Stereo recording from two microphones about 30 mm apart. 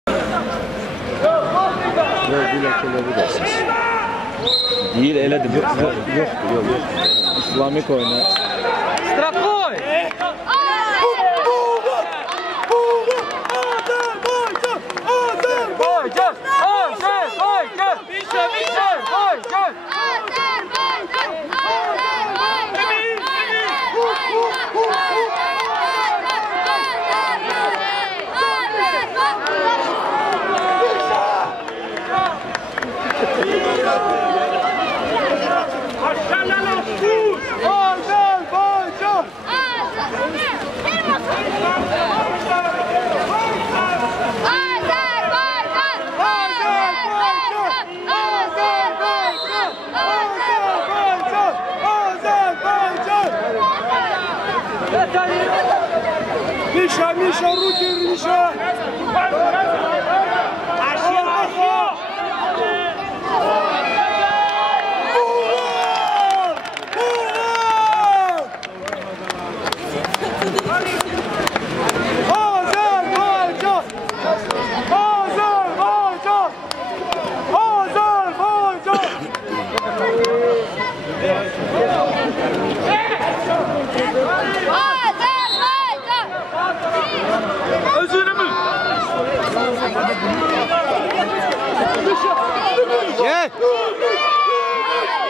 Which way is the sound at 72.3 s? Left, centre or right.
Centre.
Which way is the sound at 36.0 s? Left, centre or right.
Left.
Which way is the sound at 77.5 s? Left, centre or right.
Left.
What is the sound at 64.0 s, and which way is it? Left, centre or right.
Run, right.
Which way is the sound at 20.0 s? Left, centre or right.
Right.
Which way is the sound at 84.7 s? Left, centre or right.
Centre.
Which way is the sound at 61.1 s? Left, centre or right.
Centre.